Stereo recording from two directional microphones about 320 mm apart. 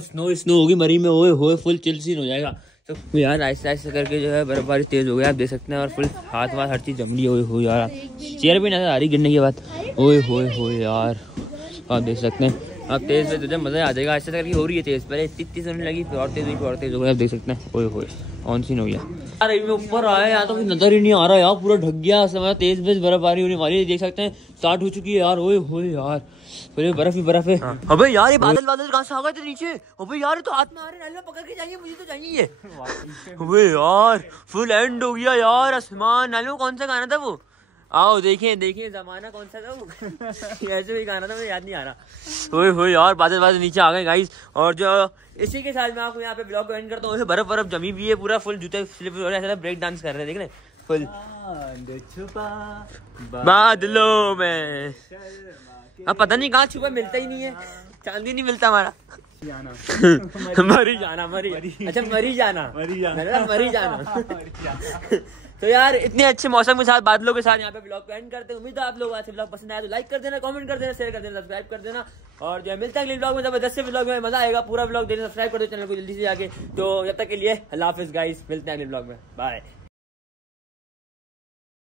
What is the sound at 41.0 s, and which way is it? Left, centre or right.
A man's voice, centre.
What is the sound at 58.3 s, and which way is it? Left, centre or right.
Speech, right.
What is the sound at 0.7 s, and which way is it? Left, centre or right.
A man's voice, centre.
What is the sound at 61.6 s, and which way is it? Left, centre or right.
A man's voice, centre.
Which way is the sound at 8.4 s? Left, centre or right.
Centre.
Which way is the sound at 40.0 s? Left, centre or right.
Centre.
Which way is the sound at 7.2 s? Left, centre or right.
Centre.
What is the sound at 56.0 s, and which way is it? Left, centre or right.
A man's voice, centre.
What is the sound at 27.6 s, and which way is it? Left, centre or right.
A woman's voice, centre.